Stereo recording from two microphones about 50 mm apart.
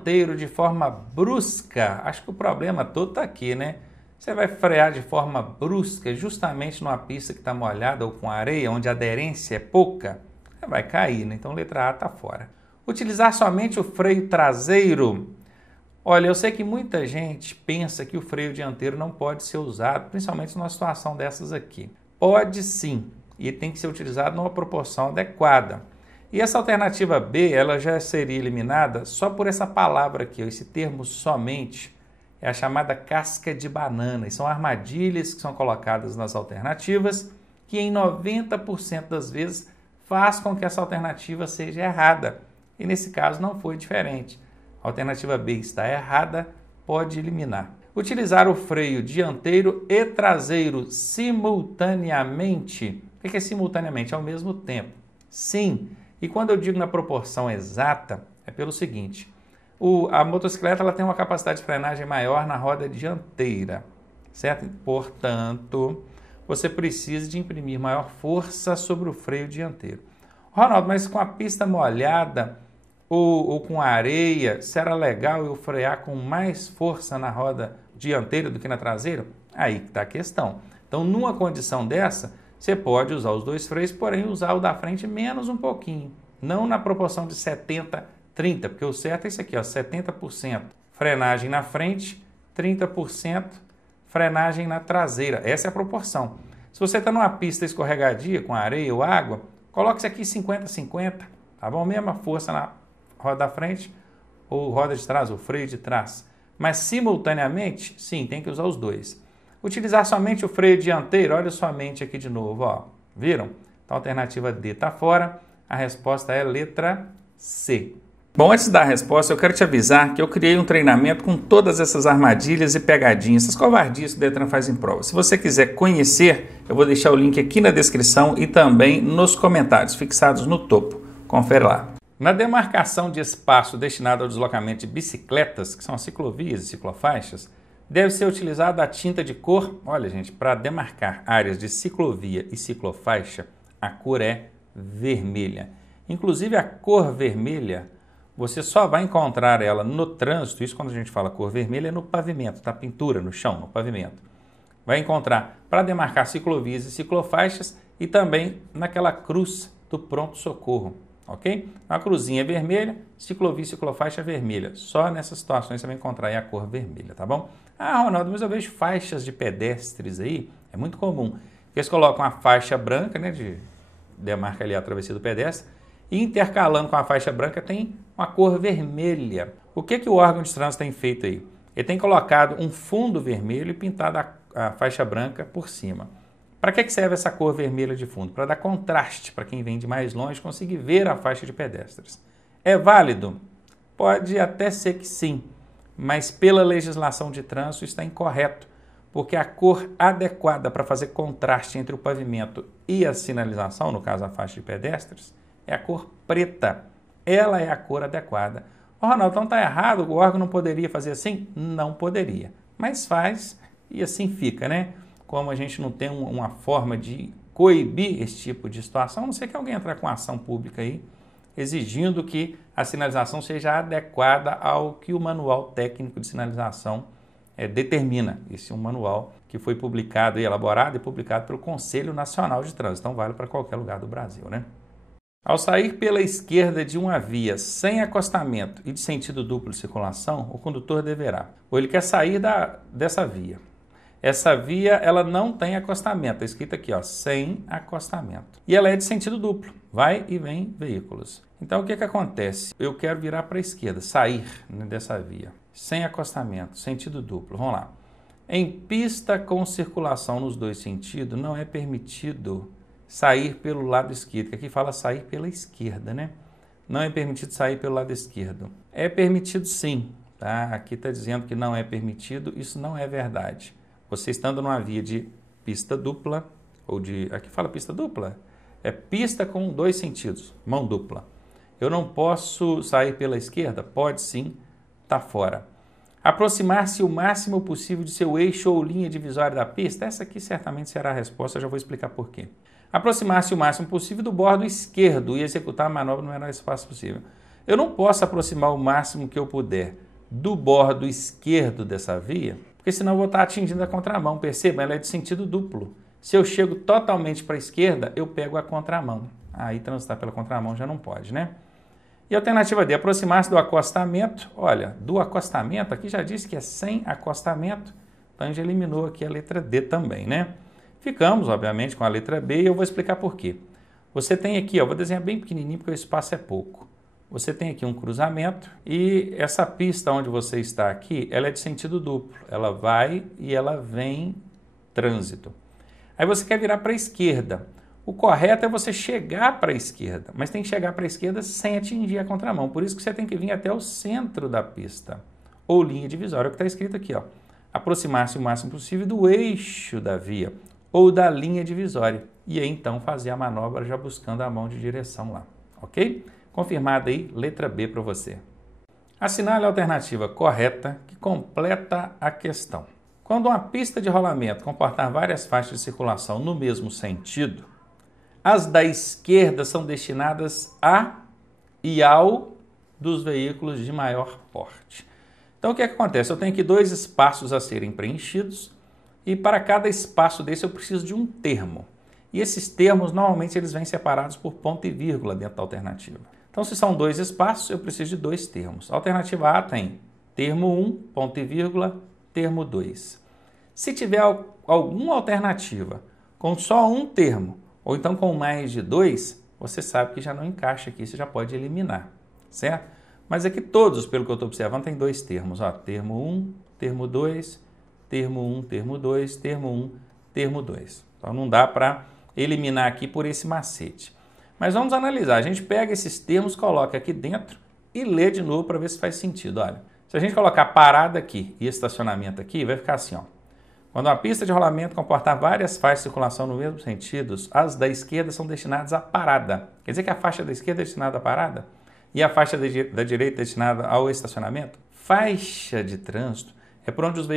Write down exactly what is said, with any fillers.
de forma brusca. Acho que o problema todo está aqui, né? Você vai frear de forma brusca, justamente numa pista que está molhada ou com areia, onde a aderência é pouca, você vai cair, né? Então, letra A está fora. Utilizar somente o freio traseiro. Olha, eu sei que muita gente pensa que o freio dianteiro não pode ser usado, principalmente numa situação dessas aqui. Pode sim, e tem que ser utilizado numa proporção adequada. E essa alternativa B, ela já seria eliminada só por essa palavra aqui, ó, esse termo somente, é a chamada casca de banana. E são armadilhas que são colocadas nas alternativas, que em noventa por cento das vezes faz com que essa alternativa seja errada. E nesse caso não foi diferente. A alternativa B está errada, pode eliminar. Utilizar o freio dianteiro e traseiro simultaneamente. O que é simultaneamente? Ao mesmo tempo. Sim, e quando eu digo na proporção exata, é pelo seguinte. O, a motocicleta ela tem uma capacidade de frenagem maior na roda dianteira, certo? Portanto, você precisa de imprimir maior força sobre o freio dianteiro. Ronaldo, mas com a pista molhada ou, ou com areia, será legal eu frear com mais força na roda dianteira do que na traseira? Aí que está a questão. Então, numa condição dessa, você pode usar os dois freios, porém usar o da frente menos um pouquinho. Não na proporção de setenta a trinta, porque o certo é isso aqui, ó, setenta por cento frenagem na frente, trinta por cento frenagem na traseira. Essa é a proporção. Se você está numa pista escorregadia com areia ou água, coloque isso aqui cinquenta a cinquenta, tá bom? Mesma força na roda da frente ou roda de trás, ou freio de trás. Mas simultaneamente, sim, tem que usar os dois. Utilizar somente o freio dianteiro, olha somente aqui de novo, ó. Viram? Então a alternativa D está fora, a resposta é letra C. Bom, antes da resposta, eu quero te avisar que eu criei um treinamento com todas essas armadilhas e pegadinhas, essas covardias que o Detran faz em prova. Se você quiser conhecer, eu vou deixar o link aqui na descrição e também nos comentários, fixados no topo. Confere lá. Na demarcação de espaço destinado ao deslocamento de bicicletas, que são as ciclovias e ciclofaixas, deve ser utilizada a tinta de cor, olha gente, para demarcar áreas de ciclovia e ciclofaixa, a cor é vermelha. Inclusive a cor vermelha, você só vai encontrar ela no trânsito, isso quando a gente fala cor vermelha é no pavimento, tá? Pintura no chão, no pavimento. Vai encontrar para demarcar ciclovias e ciclofaixas e também naquela cruz do pronto-socorro, ok? A cruzinha vermelha, ciclovia e ciclofaixa vermelha. Só nessas situações você vai encontrar aí a cor vermelha, tá bom? Ah, Ronaldo, mas eu vejo faixas de pedestres aí, é muito comum. Eles colocam a faixa branca, né, de demarca ali a travessia do pedestre, e intercalando com a faixa branca tem uma cor vermelha. O que, que o órgão de trânsito tem feito aí? Ele tem colocado um fundo vermelho e pintado a, a faixa branca por cima. Para que, que serve essa cor vermelha de fundo? Para dar contraste, para quem vem de mais longe conseguir ver a faixa de pedestres. É válido? Pode até ser que sim, mas pela legislação de trânsito está incorreto, porque a cor adequada para fazer contraste entre o pavimento e a sinalização, no caso a faixa de pedestres, é a cor preta. Ela é a cor adequada. Oh, Ronaldo, então está errado, o órgão não poderia fazer assim? Não poderia, mas faz e assim fica, né? Como a gente não tem uma forma de coibir esse tipo de situação, a não ser que alguém entrar com ação pública aí, exigindo que a sinalização seja adequada ao que o manual técnico de sinalização é, determina. Esse é um manual que foi publicado e elaborado e publicado pelo Conselho Nacional de Trânsito, então vale para qualquer lugar do Brasil, né? Ao sair pela esquerda de uma via sem acostamento e de sentido duplo de circulação, o condutor deverá, ou ele quer sair da, dessa via. Essa via ela não tem acostamento, está escrito aqui, ó, sem acostamento. E ela é de sentido duplo, vai e vem veículos. Então o que que acontece? Eu quero virar para a esquerda, sair, né, dessa via, sem acostamento, sentido duplo. Vamos lá. Em pista com circulação nos dois sentidos, não é permitido sair pelo lado esquerdo, que aqui fala sair pela esquerda, né? Não é permitido sair pelo lado esquerdo. É permitido sim, tá? Aqui está dizendo que não é permitido, isso não é verdade. Você estando numa via de pista dupla, ou de... Aqui fala pista dupla? É pista com dois sentidos, mão dupla. Eu não posso sair pela esquerda? Pode sim, tá fora. Aproximar-se o máximo possível de seu eixo ou linha divisória da pista? Essa aqui certamente será a resposta, eu já vou explicar por quê. Aproximar-se o máximo possível do bordo esquerdo e executar a manobra no menor espaço possível. Eu não posso aproximar o máximo que eu puder do bordo esquerdo dessa via, porque senão eu vou estar atingindo a contramão. Perceba, ela é de sentido duplo. Se eu chego totalmente para a esquerda, eu pego a contramão. Aí transitar pela contramão já não pode, né? E a alternativa D, aproximar-se do acostamento. Olha, do acostamento, aqui já disse que é sem acostamento, então já eliminou aqui a letra D também, né? Ficamos, obviamente, com a letra B e eu vou explicar por quê. Você tem aqui, ó, vou desenhar bem pequenininho porque o espaço é pouco. Você tem aqui um cruzamento e essa pista onde você está aqui, ela é de sentido duplo. Ela vai e ela vem trânsito. Aí você quer virar para a esquerda. O correto é você chegar para a esquerda, mas tem que chegar para a esquerda sem atingir a contramão. Por isso que você tem que vir até o centro da pista, ou linha divisória, o que está escrito aqui, ó. Aproximar-se o máximo possível do eixo da via, ou da linha divisória. E aí, então, fazer a manobra já buscando a mão de direção lá, ok? Confirmada aí, letra B para você. Assinale a alternativa correta que completa a questão. Quando uma pista de rolamento comportar várias faixas de circulação no mesmo sentido, as da esquerda são destinadas a e ao dos veículos de maior porte. Então, o que é que acontece? Eu tenho aqui dois espaços a serem preenchidos e para cada espaço desse eu preciso de um termo. E esses termos, normalmente, eles vêm separados por ponto e vírgula dentro da alternativa. Então, se são dois espaços, eu preciso de dois termos. A alternativa A tem termo um, ponto e vírgula, termo dois. Se tiver alguma alternativa com só um termo, ou então com mais de dois, você sabe que já não encaixa aqui, você já pode eliminar, certo? Mas aqui todos, pelo que eu estou observando, tem dois termos, ó, termo um, termo dois, termo um, termo dois, termo um, termo dois. Então não dá para eliminar aqui por esse macete. Mas vamos analisar, a gente pega esses termos, coloca aqui dentro e lê de novo para ver se faz sentido. Olha, se a gente colocar parada aqui e estacionamento aqui, vai ficar assim, ó. Quando uma pista de rolamento comportar várias faixas de circulação no mesmo sentido, as da esquerda são destinadas à parada. Quer dizer que a faixa da esquerda é destinada à parada e a faixa da direita é destinada ao estacionamento? Faixa de trânsito é por onde os veículos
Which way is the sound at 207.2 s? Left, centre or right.
Centre.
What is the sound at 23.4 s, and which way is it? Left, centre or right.
Speech, centre.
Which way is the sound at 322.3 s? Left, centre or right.
Centre.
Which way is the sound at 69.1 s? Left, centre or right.
Centre.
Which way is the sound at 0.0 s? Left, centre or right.
Centre.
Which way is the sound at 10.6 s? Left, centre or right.
Centre.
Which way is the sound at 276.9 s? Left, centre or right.
Centre.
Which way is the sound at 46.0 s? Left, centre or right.
Centre.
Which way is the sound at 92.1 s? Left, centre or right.
Centre.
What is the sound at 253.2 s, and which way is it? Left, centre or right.
Speech, centre.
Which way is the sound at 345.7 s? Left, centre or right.
Centre.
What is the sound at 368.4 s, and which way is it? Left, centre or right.
Speech, centre.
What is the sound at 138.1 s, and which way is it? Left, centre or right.
Speech, centre.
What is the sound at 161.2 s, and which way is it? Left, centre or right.
Speech, centre.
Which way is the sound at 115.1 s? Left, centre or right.
Centre.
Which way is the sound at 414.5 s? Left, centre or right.
Centre.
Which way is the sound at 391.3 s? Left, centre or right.
Centre.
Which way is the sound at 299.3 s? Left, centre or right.
Centre.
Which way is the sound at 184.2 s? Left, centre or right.
Centre.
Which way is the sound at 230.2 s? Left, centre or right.
Centre.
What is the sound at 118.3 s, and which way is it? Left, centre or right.
Speech, centre.